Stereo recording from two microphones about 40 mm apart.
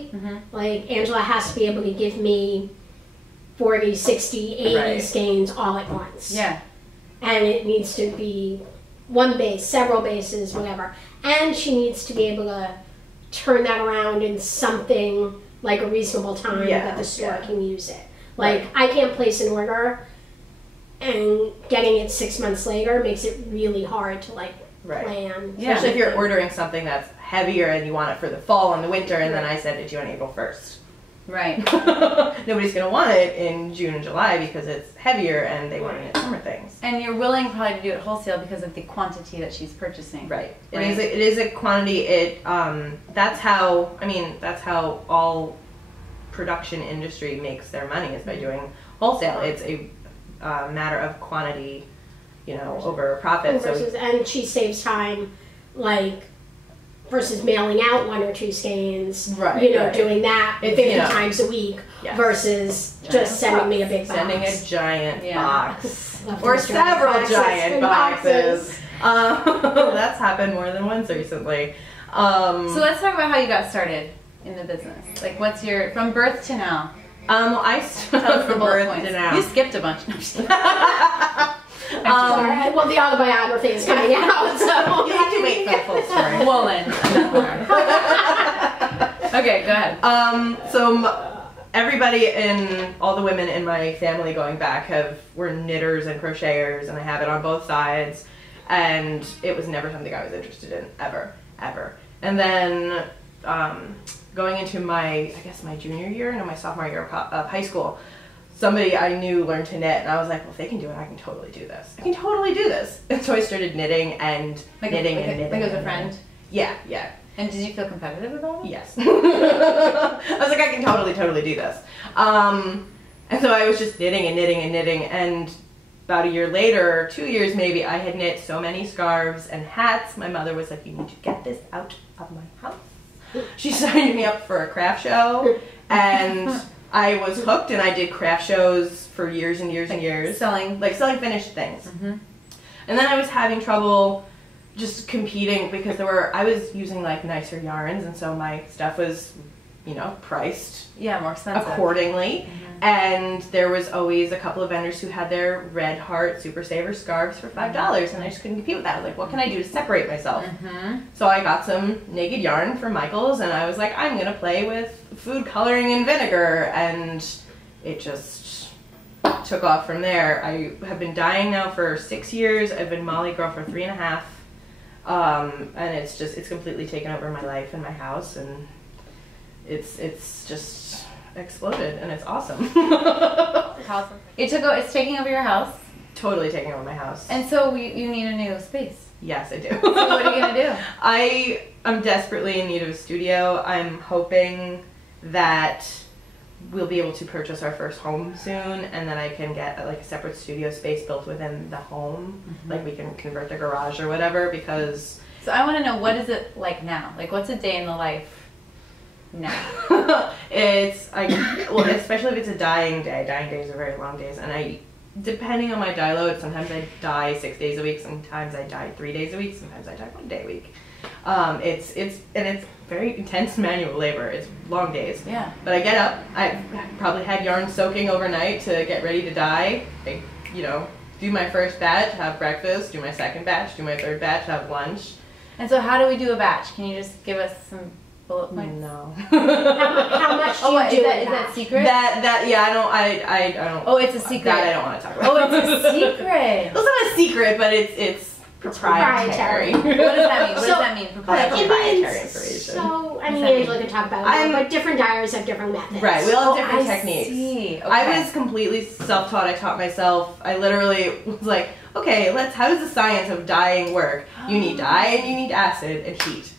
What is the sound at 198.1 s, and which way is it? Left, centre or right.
A woman's voice, centre.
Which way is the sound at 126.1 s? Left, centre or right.
Centre.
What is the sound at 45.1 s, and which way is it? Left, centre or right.
Speech, centre.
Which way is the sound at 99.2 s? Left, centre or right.
Centre.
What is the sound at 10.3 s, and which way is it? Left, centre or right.
A woman's voice, centre.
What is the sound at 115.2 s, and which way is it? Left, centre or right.
Speech, centre.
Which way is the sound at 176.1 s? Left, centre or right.
Centre.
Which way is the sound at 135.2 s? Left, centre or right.
Centre.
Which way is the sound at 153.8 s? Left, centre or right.
Centre.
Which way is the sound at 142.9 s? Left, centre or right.
Centre.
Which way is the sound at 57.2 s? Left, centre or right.
Centre.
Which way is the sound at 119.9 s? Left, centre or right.
Centre.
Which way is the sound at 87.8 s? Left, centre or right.
Centre.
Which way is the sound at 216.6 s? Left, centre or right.
Centre.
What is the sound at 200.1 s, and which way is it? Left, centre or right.
Speech, centre.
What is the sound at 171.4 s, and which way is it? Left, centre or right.
A woman's voice, centre.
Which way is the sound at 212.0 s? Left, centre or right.
Centre.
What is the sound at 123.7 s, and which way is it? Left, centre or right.
Speech, centre.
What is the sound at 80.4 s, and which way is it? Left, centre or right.
Speech, centre.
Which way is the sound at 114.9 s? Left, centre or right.
Centre.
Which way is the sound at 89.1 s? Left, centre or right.
Centre.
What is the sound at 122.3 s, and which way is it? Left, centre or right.
Speech, centre.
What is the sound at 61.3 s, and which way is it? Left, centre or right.
A woman's voice, centre.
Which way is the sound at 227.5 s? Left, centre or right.
Centre.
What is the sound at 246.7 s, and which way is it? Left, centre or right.
Speech, left.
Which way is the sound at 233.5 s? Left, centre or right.
Centre.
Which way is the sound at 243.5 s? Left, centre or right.
Centre.